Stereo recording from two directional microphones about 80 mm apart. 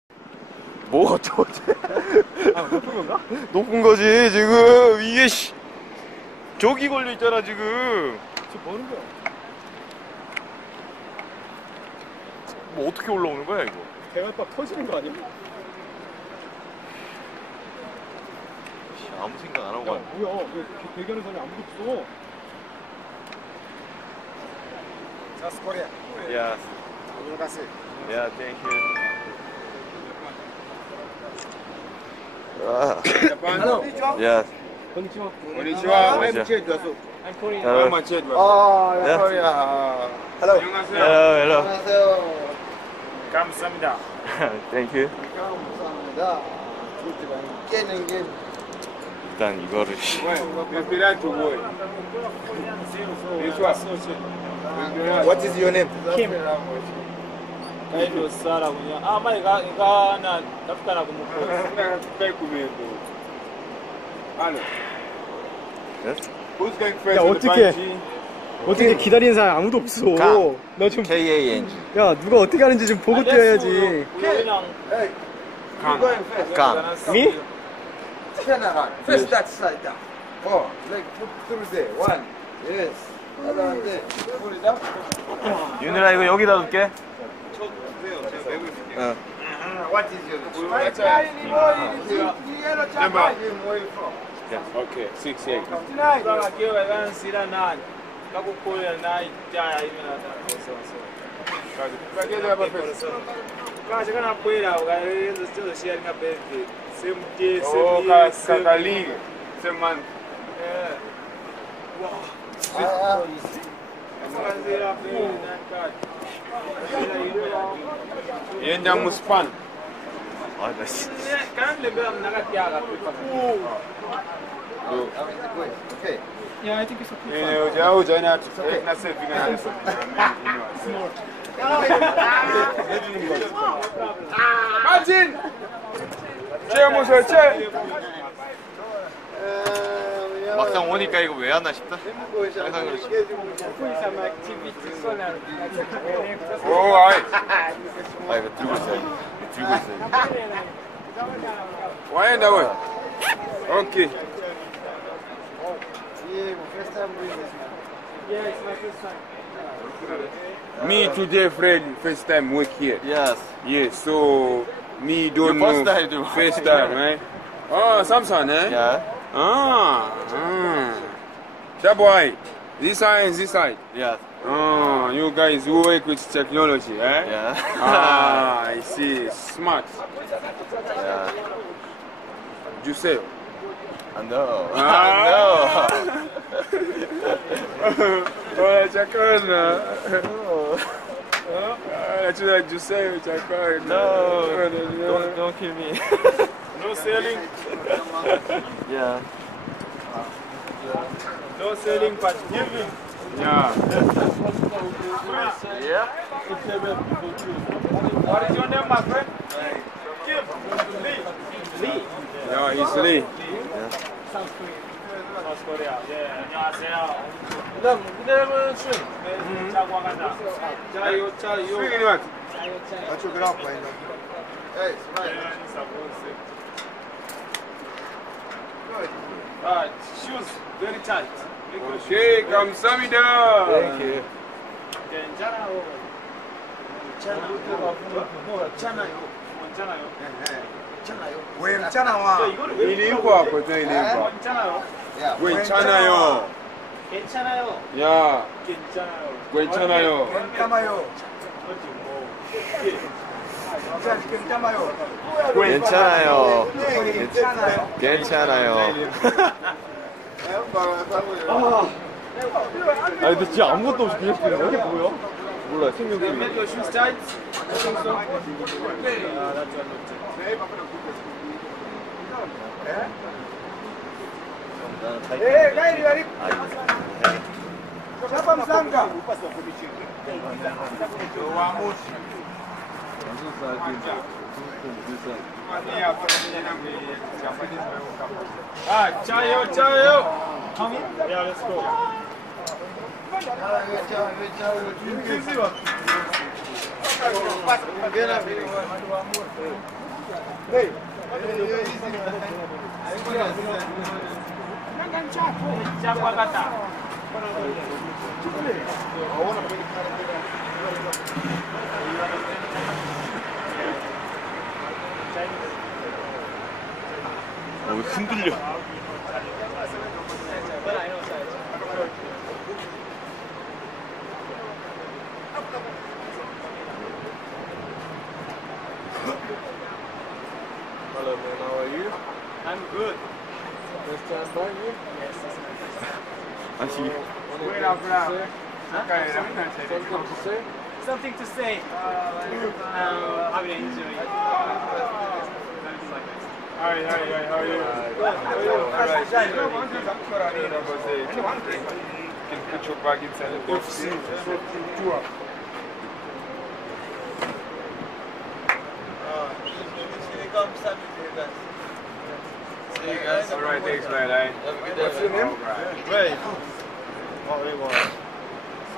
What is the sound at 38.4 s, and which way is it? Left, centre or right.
A man's voice, right.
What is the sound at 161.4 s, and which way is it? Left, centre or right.
Speech, right.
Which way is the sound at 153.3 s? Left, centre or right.
Right.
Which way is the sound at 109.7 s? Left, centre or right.
Centre.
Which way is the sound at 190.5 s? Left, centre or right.
Right.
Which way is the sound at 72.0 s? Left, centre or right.
Left.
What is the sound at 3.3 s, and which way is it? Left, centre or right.
Speech, centre.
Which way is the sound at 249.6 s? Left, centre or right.
Right.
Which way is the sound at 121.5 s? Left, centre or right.
Centre.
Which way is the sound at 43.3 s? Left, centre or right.
Right.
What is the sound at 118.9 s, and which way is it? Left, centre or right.
A man's voice, centre.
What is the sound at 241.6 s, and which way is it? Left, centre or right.
Speech, left.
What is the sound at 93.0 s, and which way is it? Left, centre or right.
Speech, centre.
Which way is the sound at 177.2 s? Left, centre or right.
Right.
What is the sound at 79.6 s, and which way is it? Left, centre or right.
Speech, left.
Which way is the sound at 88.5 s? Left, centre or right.
Centre.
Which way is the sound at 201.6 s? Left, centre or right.
Centre.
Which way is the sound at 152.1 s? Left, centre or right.
Right.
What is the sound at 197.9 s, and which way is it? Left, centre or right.
Speech, right.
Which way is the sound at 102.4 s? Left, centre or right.
Centre.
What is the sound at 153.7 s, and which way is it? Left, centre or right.
A man's voice, right.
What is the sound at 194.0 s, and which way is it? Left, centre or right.
Speech, right.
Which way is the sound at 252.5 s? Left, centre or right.
Right.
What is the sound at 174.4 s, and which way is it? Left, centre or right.
Speech, right.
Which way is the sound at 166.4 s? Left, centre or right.
Right.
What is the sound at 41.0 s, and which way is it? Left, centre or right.
Speech, centre.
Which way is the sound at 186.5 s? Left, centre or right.
Right.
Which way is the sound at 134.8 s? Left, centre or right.
Right.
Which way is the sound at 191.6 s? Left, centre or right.
Right.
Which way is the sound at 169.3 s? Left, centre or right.
Right.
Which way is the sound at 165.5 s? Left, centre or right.
Right.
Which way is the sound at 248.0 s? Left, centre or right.
Right.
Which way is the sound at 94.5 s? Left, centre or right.
Centre.